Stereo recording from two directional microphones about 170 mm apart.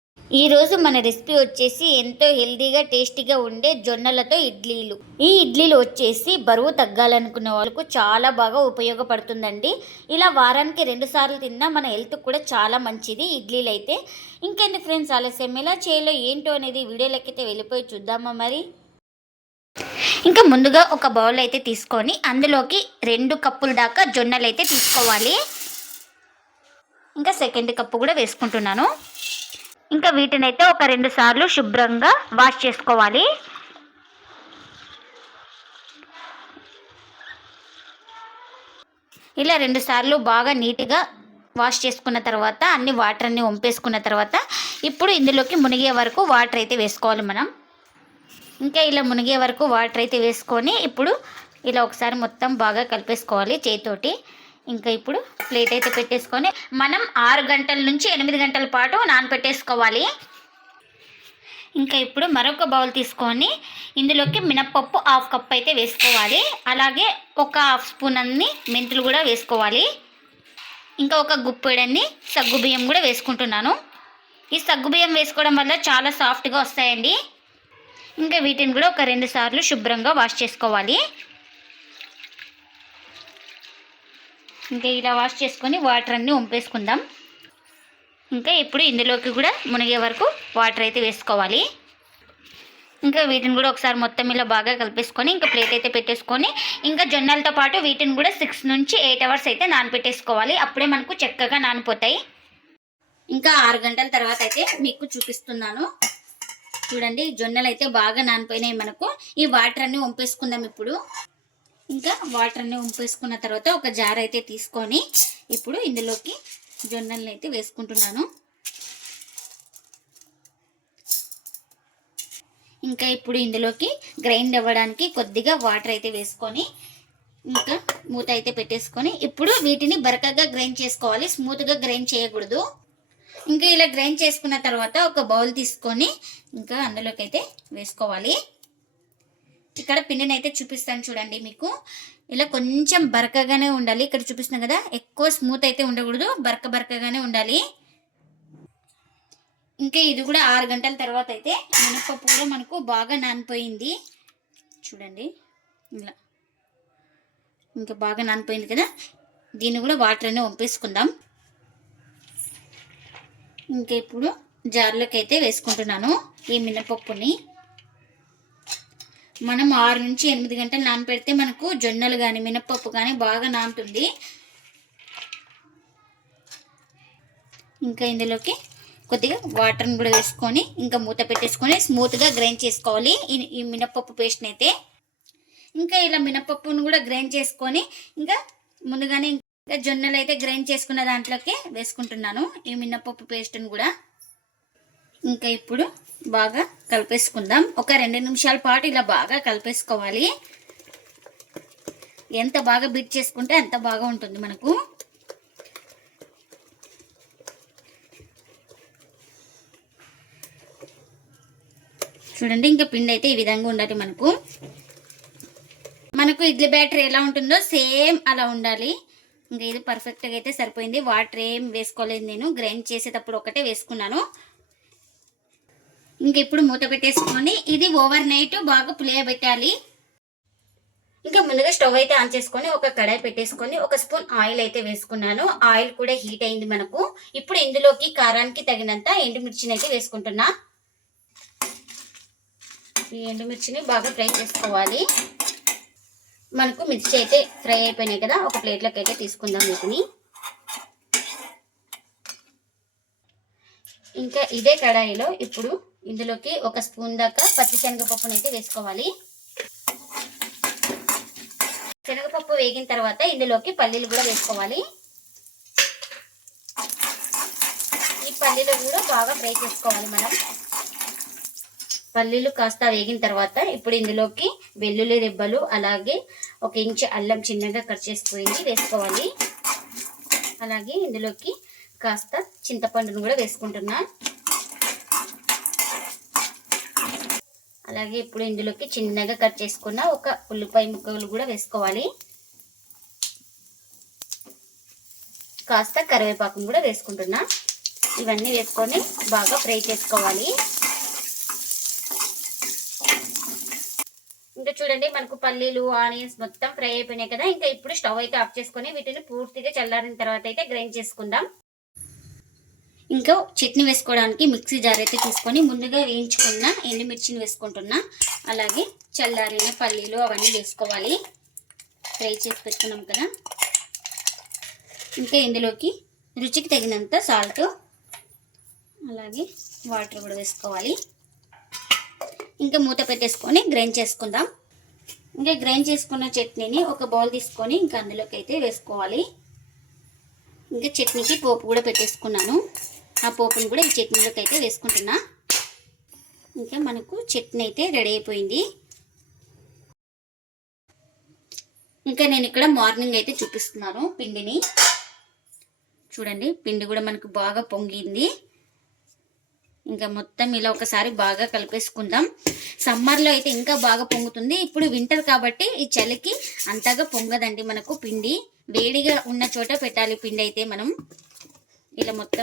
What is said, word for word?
ఈరోజు మన రెసిపీ వచ్చేసి ఎంతో హెల్తీగా టేస్టీగా ఉండే జొన్నలతో ఇడ్లీలు. ఈ ఇడ్లీలు వచ్చేసి బరువు తగ్గాలనుకునే వాళ్ళకు చాలా బాగా ఉపయోగపడుతుందండి. ఇలా వారానికి రెండు సార్లు తిన్నా మన హెల్త్ కూడా చాలా మంచిది ఇడ్లీలు అయితే. ఇంకెందుకు ఫ్రెండ్స్ ఆలస్యం, ఎలా చేయాలో ఏంటో అనేది వీడియోలకైతే వెళ్ళిపోయి చూద్దామా మరి. ఇంకా ముందుగా ఒక బౌల్ అయితే తీసుకొని అందులోకి రెండు కప్పుల దాకా జొన్నలు అయితే తీసుకోవాలి. ఇంకా సెకండ్ కప్పు కూడా వేసుకుంటున్నాను. ఇంకా వీటిని అయితే ఒక రెండు సార్లు శుభ్రంగా వాష్ చేసుకోవాలి. ఇలా రెండు సార్లు బాగా నీట్గా వాష్ చేసుకున్న తర్వాత అన్ని వాటర్ అన్ని వంపేసుకున్న తర్వాత ఇప్పుడు ఇందులోకి మునిగే వరకు వాటర్ అయితే వేసుకోవాలి మనం. ఇంకా ఇలా మునిగే వరకు వాటర్ అయితే వేసుకొని ఇప్పుడు ఇలా ఒకసారి మొత్తం బాగా కలిపేసుకోవాలి చేతితోటి. ఇంకా ఇప్పుడు ప్లేట్ అయితే పెట్టేసుకొని మనం ఆరు గంటల నుంచి ఎనిమిది గంటల పాటు నానబెట్టేసుకోవాలి. ఇంకా ఇప్పుడు మరొక బౌల్ తీసుకొని ఇందులోకి మినప్పప్పు హాఫ్ కప్ అయితే వేసుకోవాలి. అలాగే ఒక హాఫ్ స్పూన్ అన్ని మెంతులు కూడా వేసుకోవాలి. ఇంకా ఒక గుప్పెడన్ని సగ్గుబియ్యం కూడా వేసుకుంటున్నాను. ఈ సగ్గుబియ్యం వేసుకోవడం వల్ల చాలా సాఫ్ట్గా వస్తాయండి. ఇంకా వీటిని కూడా ఒక రెండు సార్లు శుభ్రంగా వాష్ చేసుకోవాలి. ఇంకా ఇలా వాష్ చేసుకొని వాటర్ అన్నీ వంపేసుకుందాం. ఇంకా ఇప్పుడు ఇందులోకి కూడా మునిగే వరకు వాటర్ అయితే వేసుకోవాలి. ఇంకా వీటిని కూడా ఒకసారి మొత్తం ఇలా బాగా కలిపేసుకొని ఇంకా ప్లేట్ అయితే పెట్టేసుకొని ఇంకా జొన్నలతో పాటు వీటిని కూడా సిక్స్ నుంచి ఎయిట్ అవర్స్ అయితే నానబెట్టేసుకోవాలి. అప్పుడే మనకు చక్కగా నానిపోతాయి. ఇంకా ఆరు గంటల తర్వాత అయితే మీకు చూపిస్తున్నాను. చూడండి, జొన్నలు అయితే బాగా నానిపోయినాయి మనకు. ఈ వాటర్ అన్నీ వంపేసుకుందాం ఇప్పుడు. ఇంకా వాటర్ అన్నీ వంపేసుకున్న తర్వాత ఒక జార్ అయితే తీసుకొని ఇప్పుడు ఇందులోకి జొన్నలను అయితే వేసుకుంటున్నాను. ఇంకా ఇప్పుడు ఇందులోకి గ్రైండ్ అవ్వడానికి కొద్దిగా వాటర్ అయితే వేసుకొని ఇంకా మూత అయితే పెట్టేసుకొని ఇప్పుడు వీటిని బరకగా గ్రైండ్ చేసుకోవాలి. స్మూత్గా గ్రైండ్ చేయకూడదు. ఇంకా ఇలా గ్రైండ్ చేసుకున్న తర్వాత ఒక బౌల్ తీసుకొని ఇంకా అందులోకి అయితే వేసుకోవాలి. ఇక్కడ పిండిని అయితే చూపిస్తాను చూడండి మీకు. ఇలా కొంచెం బరకగానే ఉండాలి. ఇక్కడ చూపిస్తున్నాం కదా, ఎక్కువ స్మూత్ అయితే ఉండకూడదు, బరక బరకగానే ఉండాలి. ఇంకా ఇది కూడా ఆరు గంటల తర్వాత అయితే మినపప్పు కూడా మనకు బాగా నానిపోయింది చూడండి. ఇలా ఇంకా బాగా నానిపోయింది కదా, దీన్ని కూడా వాటర్ అన్నీ వంపేసుకుందాం. ఇంకా ఇప్పుడు జార్లోకి అయితే వేసుకుంటున్నాను ఈ మినపప్పుని. మనం ఆరు నుంచి ఎనిమిది గంటలు నానపెడితే మనకు జొన్నలు కానీ మినపప్పు కానీ బాగా నానుతుంది. ఇంకా ఇందులోకి కొద్దిగా వాటర్ని కూడా వేసుకొని ఇంకా మూత పెట్టేసుకొని స్మూత్గా గ్రైండ్ చేసుకోవాలి ఈ మినపప్పు పేస్ట్ని అయితే. ఇంకా ఇలా మినపప్పును కూడా గ్రైండ్ చేసుకొని ఇంకా ముందుగానే ఇంకా జొన్నలు అయితే గ్రైండ్ చేసుకున్న దాంట్లోకి వేసుకుంటున్నాను ఈ మినపప్పు పేస్ట్ని కూడా. ఇంకా ఇప్పుడు బాగా కలిపేసుకుందాం. ఒక రెండు నిమిషాల పాటు ఇలా బాగా కలిపేసుకోవాలి. ఎంత బాగా బీట్ చేసుకుంటే అంత బాగా ఉంటుంది మనకు. చూడండి, ఇంకా పిండి అయితే ఈ విధంగా ఉండాలి మనకు. మనకు ఇడ్లీ బ్యాటర్ ఎలా ఉంటుందో సేమ్ అలా ఉండాలి. ఇంకా ఇది పర్ఫెక్ట్గా అయితే సరిపోయింది. వాటర్ ఏం వేసుకోలేదు, నేను గ్రైండ్ చేసేటప్పుడు ఒకటే వేసుకున్నాను. ఇంకా ఇప్పుడు మూత పెట్టేసుకొని ఇది ఓవర్ నైట్ బాగా పులియబెట్టాలి. ఇంకా ముందుగా స్టవ్ అయితే ఆన్ చేసుకొని ఒక కడాయి పెట్టేసుకొని ఒక స్పూన్ ఆయిల్ అయితే వేసుకున్నాను. ఆయిల్ కూడా హీట్ అయింది మనకు. ఇప్పుడు ఇందులోకి కారానికి తగినంత ఎండుమిర్చిని అయితే వేసుకుంటున్నా. ఈ ఎండుమిర్చిని బాగా ఫ్రై చేసుకోవాలి. మనకు మిర్చి అయితే ఫ్రై అయిపోయినాయి కదా, ఒక ప్లేట్లోకి అయితే తీసుకుందాం వీటిని. ఇంకా ఇదే కడాయిలో ఇప్పుడు ఇందులోకి ఒక స్పూన్ దాకా పచ్చిశనగపప్పును అయితే వేసుకోవాలి. శనగపప్పు వేగిన తర్వాత ఇందులోకి పల్లీలు కూడా వేసుకోవాలి. ఈ పల్లీలు కూడా బాగా ఫ్రై చేసుకోవాలి మనం. పల్లీలు కాస్త వేగిన తర్వాత ఇప్పుడు ఇందులోకి వెల్లుల్లి రెబ్బలు అలాగే ఒక ఇంచు అల్లం చిన్నగా కట్ చేసుకొని వేసుకోవాలి. అలాగే ఇందులోకి కాస్త చింతపండును కూడా వేసుకుంటున్నా. అలాగే ఇప్పుడు ఇందులోకి చిన్నగా కట్ చేసుకున్న ఒక ఉల్లిపాయ ముక్కలు కూడా వేసుకోవాలి. కాస్త కరివేపాకును కూడా వేసుకుంటున్నా. ఇవన్నీ వేసుకొని బాగా ఫ్రై చేసుకోవాలి. ఇంకా చూడండి, మనకు పల్లీలు ఆనియన్స్ మొత్తం ఫ్రై అయిపోయినాయి కదా. ఇంకా ఇప్పుడు స్టవ్ అయితే ఆఫ్ చేసుకొని వీటిని పూర్తిగా చల్లారిన తర్వాత అయితే గ్రైండ్ చేసుకుందాం. ఇంకా చట్నీ వేసుకోవడానికి మిక్సీ జార్ అయితే తీసుకొని ముందుగా వేయించుకున్న ఎండుమిర్చిని వేసుకుంటున్నా. అలాగే చల్లారిన పల్లీలు అవన్నీ వేసుకోవాలి. ఫ్రై చేసి పెట్టుకున్నాం కదా. ఇంకా ఇందులోకి రుచికి తగినంత సాల్ట్ అలాగే వాటర్ కూడా వేసుకోవాలి. ఇంకా మూత పెట్టేసుకొని గ్రైండ్ చేసుకుందాం. ఇంకా గ్రైండ్ చేసుకున్న చట్నీని ఒక బౌల్ తీసుకొని ఇంకా అందులోకి అయితే వేసుకోవాలి. ఇంకా చట్నీకి పోపు కూడా పెట్టేసుకున్నాను. ఆ పోపుని కూడా ఈ చట్నీలోకి అయితే వేసుకుంటున్నా. ఇంకా మనకు చట్నీ అయితే రెడీ అయిపోయింది. ఇంకా నేను ఇక్కడ మార్నింగ్ అయితే చూపిస్తున్నాను పిండిని. చూడండి, పిండి కూడా మనకు బాగా పొంగింది. ఇంకా మొత్తం ఇలా ఒకసారి బాగా కలిపేసుకుందాం. సమ్మర్లో అయితే ఇంకా బాగా పొంగుతుంది. ఇప్పుడు వింటర్ కాబట్టి ఈ చలికి అంతగా పొంగదండి మనకు పిండి. వేడిగా ఉన్న చోట పెట్టాలి పిండి అయితే మనం. ఇలా మొత్తం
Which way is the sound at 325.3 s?
55° right (ahead or behind).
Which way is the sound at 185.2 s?
55° right (ahead or behind).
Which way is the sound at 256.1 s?
30° right (ahead or behind).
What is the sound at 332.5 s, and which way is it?
A woman's voice, 50° right (ahead or behind).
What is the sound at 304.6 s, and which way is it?
A woman's voice, 30° right (ahead or behind).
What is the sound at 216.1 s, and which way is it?
A woman's voice, 60° right (ahead or behind).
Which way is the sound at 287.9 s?
30° right (ahead or behind).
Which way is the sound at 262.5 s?
30° right (ahead or behind).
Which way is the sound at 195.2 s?
60° right (ahead or behind).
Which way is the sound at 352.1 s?
60° right (ahead or behind).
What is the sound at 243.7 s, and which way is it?
Speech, 35° right (ahead or behind).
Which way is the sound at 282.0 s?
30° right (ahead or behind).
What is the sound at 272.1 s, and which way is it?
A woman's voice, 35° right (ahead or behind).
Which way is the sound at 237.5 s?
30° right (ahead or behind).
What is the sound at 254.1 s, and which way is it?
Speech, 30° right (ahead or behind).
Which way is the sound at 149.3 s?
50° right (ahead or behind).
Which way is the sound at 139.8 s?
55° right (ahead or behind).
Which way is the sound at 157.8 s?
50° right (ahead or behind).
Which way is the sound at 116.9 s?
60° right (ahead or behind).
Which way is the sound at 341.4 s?
45° right (ahead or behind).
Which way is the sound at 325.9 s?
50° right (ahead or behind).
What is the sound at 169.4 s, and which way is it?
A woman's voice, 60° right (ahead or behind).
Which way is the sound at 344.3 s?
45° right (ahead or behind).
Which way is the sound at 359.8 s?
60° right (ahead or behind).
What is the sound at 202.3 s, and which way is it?
A woman's voice, 60° right (ahead or behind).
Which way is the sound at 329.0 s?
50° right (ahead or behind).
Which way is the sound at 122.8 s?
45° right (ahead or behind).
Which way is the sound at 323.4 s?
20° left (ahead or behind).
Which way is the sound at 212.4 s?
55° right (ahead or behind).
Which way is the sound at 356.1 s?
60° right (ahead or behind).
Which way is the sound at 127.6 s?
50° right (ahead or behind).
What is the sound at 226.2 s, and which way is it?
A woman's voice, 60° right (ahead or behind).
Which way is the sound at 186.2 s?
55° right (ahead or behind).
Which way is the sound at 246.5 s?
30° right (ahead or behind).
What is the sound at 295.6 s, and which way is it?
A woman's voice, 20° right (ahead or behind).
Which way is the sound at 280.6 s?
35° right (ahead or behind).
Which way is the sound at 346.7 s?
40° right (ahead or behind).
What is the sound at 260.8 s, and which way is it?
Cutlery, 15° left (ahead or behind).